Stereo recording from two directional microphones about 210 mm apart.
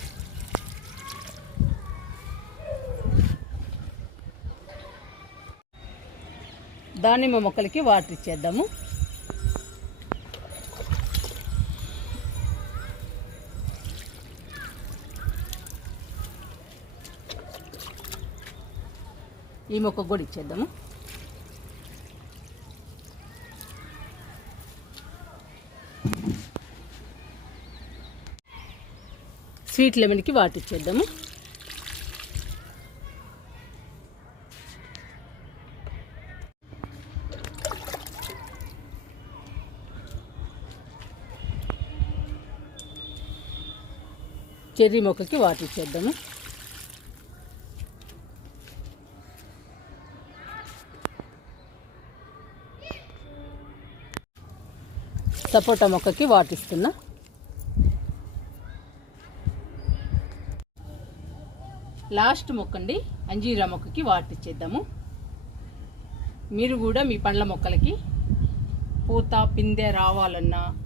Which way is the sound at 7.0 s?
35° left (ahead or behind).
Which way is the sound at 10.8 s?
20° left (ahead or behind).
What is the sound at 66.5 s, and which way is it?
A woman's voice, 30° right (ahead or behind).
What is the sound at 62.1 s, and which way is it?
A woman's voice, 25° right (ahead or behind).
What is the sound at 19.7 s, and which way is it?
Speech, 15° left (ahead or behind).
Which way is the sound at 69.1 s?
35° right (ahead or behind).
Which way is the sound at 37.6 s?
20° left (ahead or behind).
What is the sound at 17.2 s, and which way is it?
Trickle, 25° left (ahead or behind).